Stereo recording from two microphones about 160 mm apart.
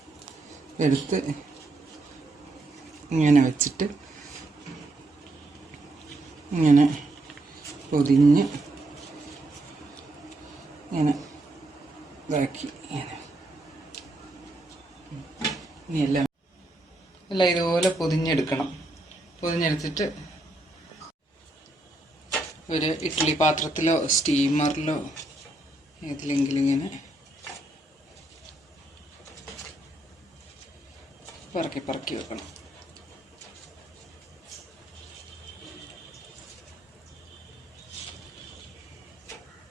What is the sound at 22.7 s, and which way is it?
Speech, 45° left (ahead or behind).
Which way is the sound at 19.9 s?
20° left (ahead or behind).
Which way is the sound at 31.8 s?
55° left (ahead or behind).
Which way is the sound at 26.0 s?
50° left (ahead or behind).